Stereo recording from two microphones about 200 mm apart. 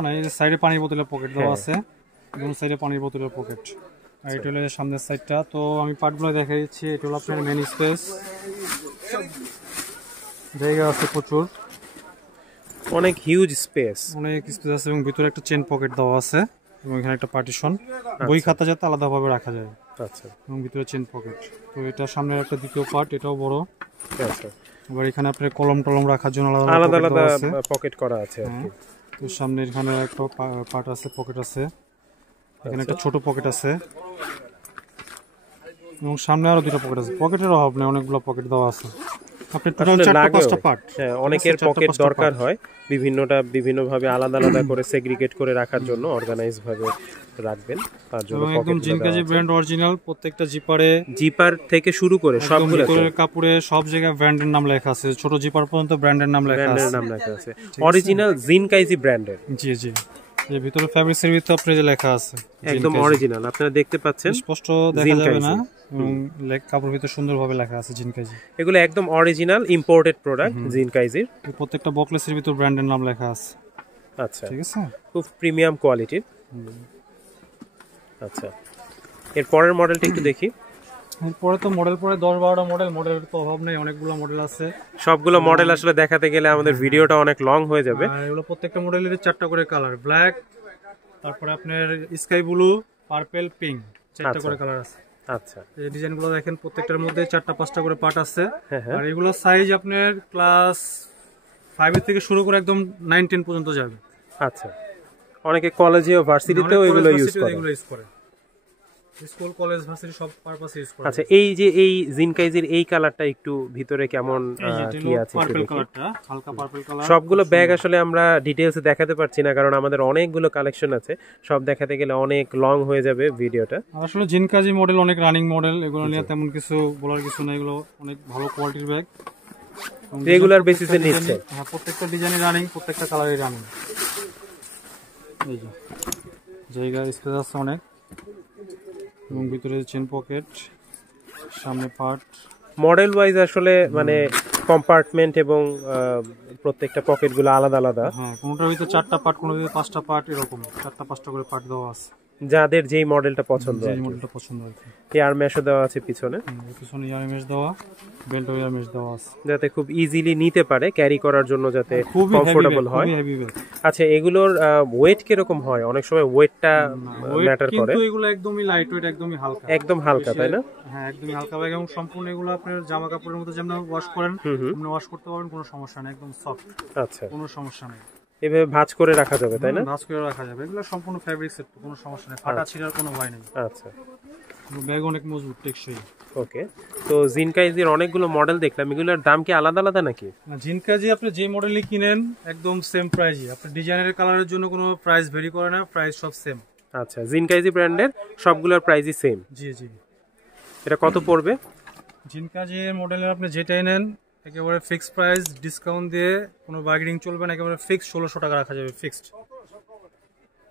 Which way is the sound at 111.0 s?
5° right (ahead or behind).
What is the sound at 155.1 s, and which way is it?
Speech, 5° right (ahead or behind).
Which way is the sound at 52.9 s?
40° right (ahead or behind).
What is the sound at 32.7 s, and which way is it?
Speech, 45° right (ahead or behind).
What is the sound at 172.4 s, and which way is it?
Speech, 15° left (ahead or behind).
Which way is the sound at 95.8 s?
60° right (ahead or behind).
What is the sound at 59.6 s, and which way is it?
Speech, 45° right (ahead or behind).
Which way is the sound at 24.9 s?
45° right (ahead or behind).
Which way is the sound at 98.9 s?
50° right (ahead or behind).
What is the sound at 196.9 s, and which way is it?
Speech, centre (ahead or behind).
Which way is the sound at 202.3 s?
40° right (ahead or behind).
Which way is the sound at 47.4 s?
10° right (ahead or behind).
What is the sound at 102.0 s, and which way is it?
Speech, 45° right (ahead or behind).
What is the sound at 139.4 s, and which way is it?
A man's voice, 35° right (ahead or behind).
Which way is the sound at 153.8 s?
40° right (ahead or behind).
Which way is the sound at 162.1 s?
25° right (ahead or behind).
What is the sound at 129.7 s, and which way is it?
Speech, centre (ahead or behind).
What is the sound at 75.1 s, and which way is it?
Speech, centre (ahead or behind).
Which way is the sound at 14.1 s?
50° right (ahead or behind).